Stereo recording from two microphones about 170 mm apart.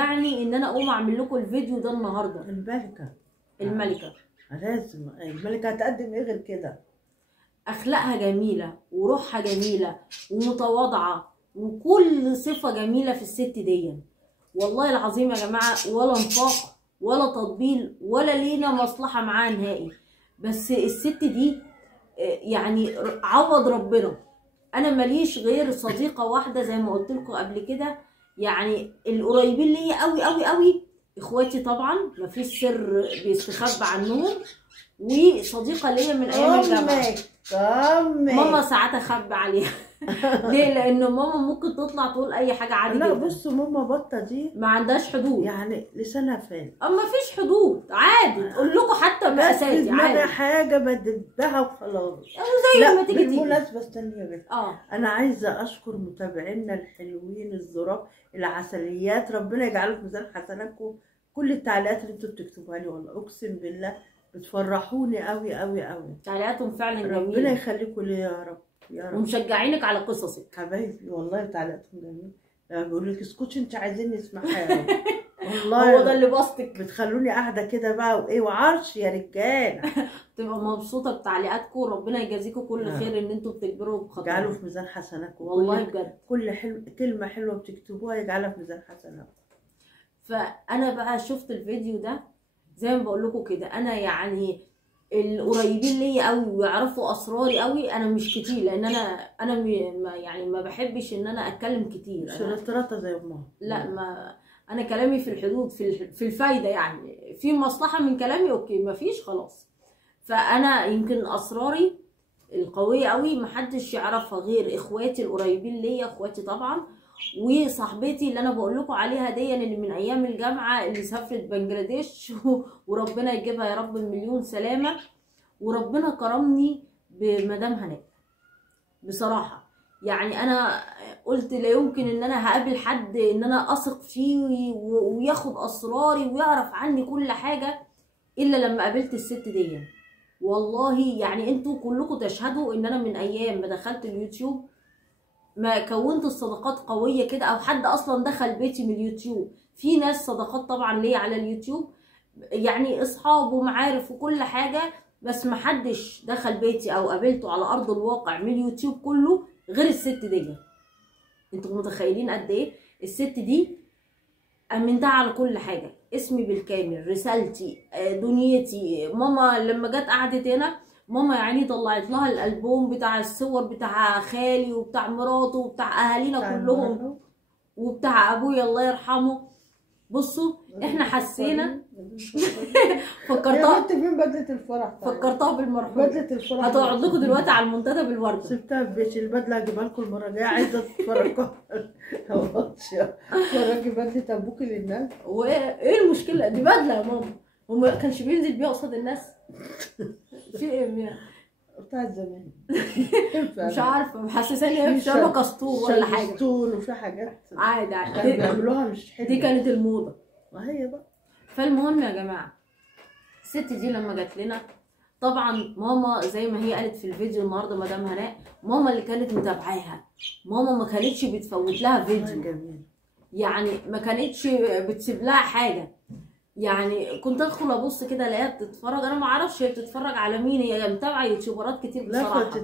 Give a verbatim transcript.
يعني ان انا اقوم اعمل لكم الفيديو ده النهارده. الملكه الملكه لازم الملكه هتقدم ايه غير كده؟ اخلاقها جميله وروحها جميله ومتواضعه وكل صفه جميله في الست دي. والله العظيم يا جماعه ولا نفاق ولا تطبيل ولا لينا مصلحه معاها نهائي، بس الست دي يعني عوض ربنا. انا ماليش غير صديقه واحده زي ما قلت لكم قبل كده، يعني القريبين ليا قوي قوي قوي اخواتي طبعا مفيش سر بيستخبى عنهم، وصديقه ليا من ايام الجامعه ماما ساعات اخبي عليها. ليه؟ لان ماما ممكن تطلع تقول اي حاجه عادي جدا. لا بصوا ماما بطه دي ما عندهاش حدود، يعني لسانها فين. اما مفيش حدود عادي تقول لكم حتى مقاساتي عادي، بس حاجه بدبها وخلاص زي ما تيجي تيجي. بالمناسبه استني بس اه انا عايزه اشكر متابعينا الحلوين الظراف العسليات، ربنا يجعله في ميزان حسناتكم. كل التعليقات اللي انتوا بتكتبوها لي والله اقسم بالله بتفرحوني قوي قوي قوي، تعليقاتهم فعلا جميله، ربنا يخليكم ليا يا رب يا رب، ومشجعينك على قصصك حبايبي والله. تعليقاتهم جميله، بيقول لك اسكتي انت عايزين نسمعها يا رب. والله هو ده اللي بسطك، بتخلوني قاعده كده بقى وايه وعرش يا رجاله. تبقى مبسوطه بتعليقاتكم، ربنا يجازيكم كل آه. خير ان انتوا بتكبروا بخطوه، يجعله في ميزان حسناتكم والله بجد. كل حلو كلمه حلوه بتكتبوها يجعلها في ميزان حسناتكم. فانا بقى شفت الفيديو ده زي ما بقول لكم كده، انا يعني القريبين ليا قوي ويعرفوا اسراري قوي انا مش كتير، لان انا انا ما يعني ما بحبش ان انا اتكلم كتير، مش رطرطه زي امها. لا ما انا كلامي في الحدود، في في الفايده، يعني في مصلحه من كلامي اوكي، ما فيش خلاص. فانا يمكن اسراري القويه قوي ما حدش يعرفها غير اخواتي القريبين ليا، اخواتي طبعا، وصاحبتي اللي انا بقول لكم عليها دي اللي من ايام الجامعه اللي سافرت بنجلاديش وربنا يجيبها يا رب بمليون سلامه. وربنا كرمني بمدام هناء بصراحه، يعني انا قلت لا يمكن ان انا هقابل حد ان انا اثق فيه وياخد اسراري ويعرف عني كل حاجه الا لما قابلت الست دي. والله يعني انتوا كلكم تشهدوا ان انا من ايام ما دخلت اليوتيوب ما كونت الصداقات قويه كده، او حد اصلا دخل بيتي من اليوتيوب. في ناس صداقات طبعا ليا على اليوتيوب، يعني اصحاب ومعارف وكل حاجه، بس ما حدش دخل بيتي او قابلته على ارض الواقع من اليوتيوب كله غير الست دي. انتوا متخيلين قد ايه الست دي امنتها على كل حاجه، اسمي بالكامل، رسالتي، دنيتي. ماما لما جت قعدت هنا ماما يعني طلعت لها الالبوم بتاع الصور بتاع خالي وبتاع مراته وبتاع اهالينا كلهم وبتاع ابويا الله يرحمه. بصوا احنا حسينا فكرتها انت فين بدله الفرح؟ فكرتها بالمرحوم بدله الفرح. هتقعد لكم دلوقتي على المنتدى بالورده، سبتها في بيتي. البدله هجيبها لكم المره الجايه، عايزه تتفرجوا. فرجي بدله ابوكي للناس. وايه المشكله؟ دي بدله يا ماما، هو ما كانش بينزل بيها قصاد الناس؟ في ايه بتاعت زمان؟ مش عارفه، محسساني هي شبه كستور ولا حاجه، كستور وفي حاجات عادي عادي بيعملوها مش حلوه، دي كانت الموضه. ما هي بقى. فالمهم يا جماعه الست دي لما جت لنا طبعا ماما زي ما هي قالت في الفيديو النهارده مدام هناء، ماما اللي كانت متابعاها، ماما ما كانتش بتفوت لها فيديو، يعني ما كانتش بتسيب لها حاجه. يعني كنت ادخل ابص كده الاقيها بتتفرج، انا ما اعرفش هي بتتفرج على مين، هي متابعه يوتيوبرات كتير بصراحه.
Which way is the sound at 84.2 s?
10° left (ahead or behind).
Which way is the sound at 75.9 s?
10° right (ahead or behind).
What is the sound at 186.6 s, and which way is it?
A woman's voice, 15° right (ahead or behind).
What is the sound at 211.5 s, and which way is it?
A woman's voice, 15° right (ahead or behind).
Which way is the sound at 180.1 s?
15° right (ahead or behind).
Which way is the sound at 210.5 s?
5° left (ahead or behind).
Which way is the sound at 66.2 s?
15° right (ahead or behind).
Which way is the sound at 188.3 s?
10° left (ahead or behind).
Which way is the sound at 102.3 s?
10° left (ahead or behind).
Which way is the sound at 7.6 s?
15° right (ahead or behind).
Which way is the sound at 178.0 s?
15° right (ahead or behind).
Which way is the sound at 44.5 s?
15° right (ahead or behind).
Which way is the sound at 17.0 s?
15° right (ahead or behind).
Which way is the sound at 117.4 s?
15° right (ahead or behind).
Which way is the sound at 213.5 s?
15° right (ahead or behind).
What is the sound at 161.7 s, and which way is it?
A woman's voice, 15° right (ahead or behind).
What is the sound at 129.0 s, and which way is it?
Speech, 15° right (ahead or behind).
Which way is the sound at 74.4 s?
15° right (ahead or behind).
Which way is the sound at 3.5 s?
15° right (ahead or behind).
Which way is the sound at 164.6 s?
15° right (ahead or behind).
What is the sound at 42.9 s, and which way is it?
Speech, 10° left (ahead or behind).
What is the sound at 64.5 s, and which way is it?
Speech, 10° left (ahead or behind).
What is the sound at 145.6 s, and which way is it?
A woman's voice, 15° right (ahead or behind).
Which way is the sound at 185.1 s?
15° right (ahead or behind).